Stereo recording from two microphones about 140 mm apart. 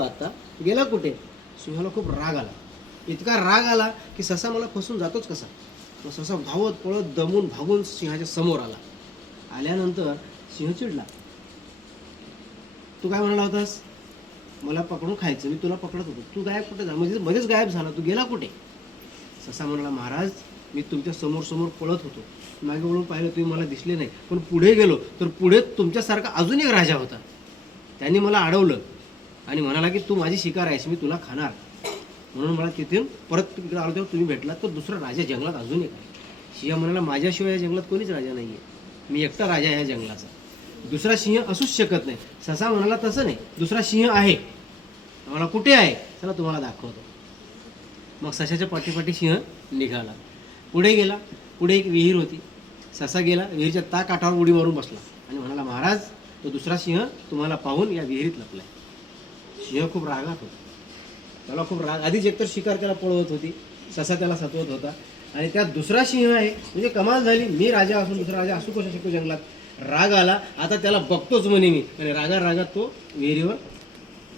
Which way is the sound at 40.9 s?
30° right (ahead or behind).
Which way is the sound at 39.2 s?
30° right (ahead or behind).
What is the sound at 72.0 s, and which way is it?
Speech, 55° left (ahead or behind).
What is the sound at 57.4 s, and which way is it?
Speech, centre (ahead or behind).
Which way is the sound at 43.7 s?
15° right (ahead or behind).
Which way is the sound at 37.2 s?
30° right (ahead or behind).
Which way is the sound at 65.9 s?
65° left (ahead or behind).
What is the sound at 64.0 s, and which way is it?
Speech, 65° left (ahead or behind).